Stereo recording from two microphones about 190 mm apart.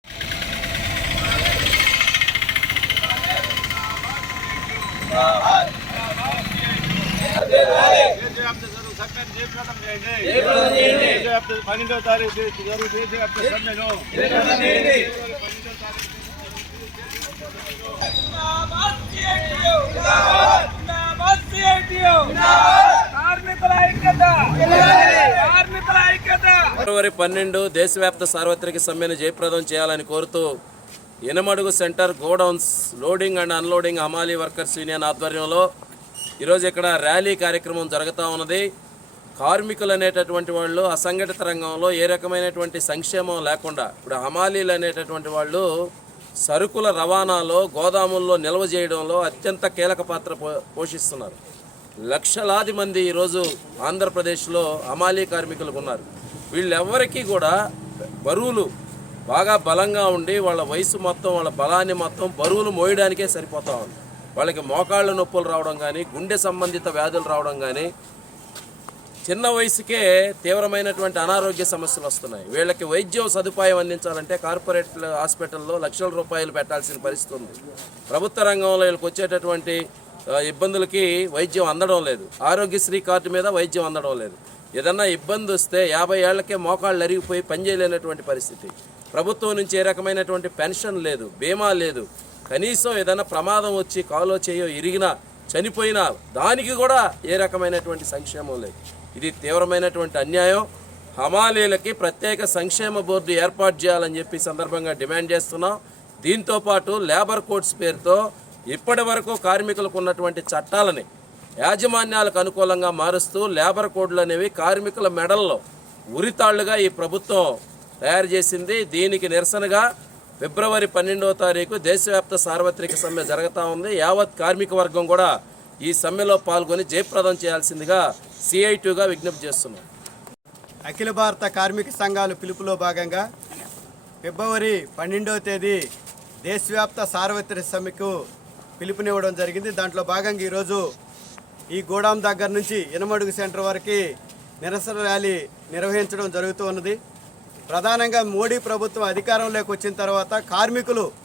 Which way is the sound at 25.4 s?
60° right (ahead or behind).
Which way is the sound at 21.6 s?
30° right (ahead or behind).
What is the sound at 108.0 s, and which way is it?
A man's voice, centre (ahead or behind).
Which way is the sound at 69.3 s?
5° right (ahead or behind).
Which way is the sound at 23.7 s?
25° right (ahead or behind).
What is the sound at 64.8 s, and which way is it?
Speech, 5° right (ahead or behind).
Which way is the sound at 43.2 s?
5° right (ahead or behind).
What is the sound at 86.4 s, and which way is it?
A man's voice, 5° right (ahead or behind).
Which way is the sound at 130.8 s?
5° right (ahead or behind).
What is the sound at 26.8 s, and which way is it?
A man's voice, centre (ahead or behind).